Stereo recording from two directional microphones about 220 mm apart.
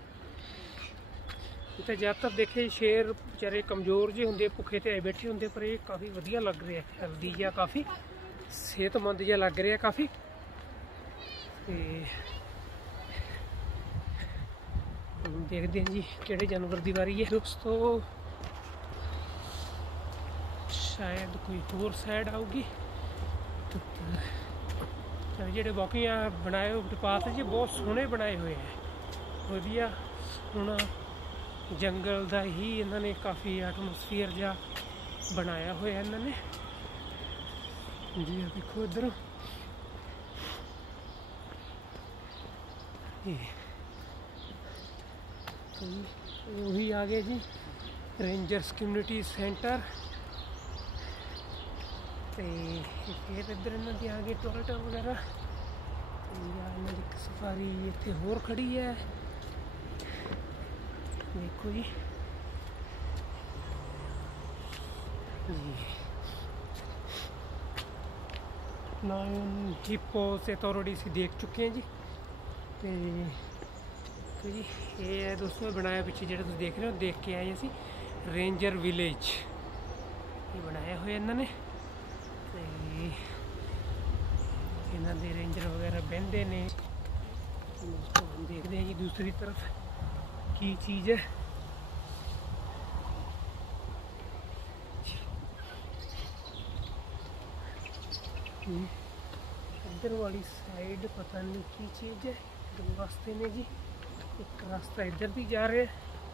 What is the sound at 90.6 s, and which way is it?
Speech, 10° left (ahead or behind).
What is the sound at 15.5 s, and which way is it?
Speech, centre (ahead or behind).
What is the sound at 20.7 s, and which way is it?
Vehicle, centre (ahead or behind).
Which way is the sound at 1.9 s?
5° left (ahead or behind).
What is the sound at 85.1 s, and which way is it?
Vehicle, 5° left (ahead or behind).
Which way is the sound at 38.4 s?
10° left (ahead or behind).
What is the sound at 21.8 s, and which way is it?
Speech, 5° left (ahead or behind).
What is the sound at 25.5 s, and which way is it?
Speech, 5° left (ahead or behind).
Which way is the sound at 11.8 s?
10° left (ahead or behind).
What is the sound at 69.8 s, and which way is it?
Speech, 10° left (ahead or behind).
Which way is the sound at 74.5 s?
10° left (ahead or behind).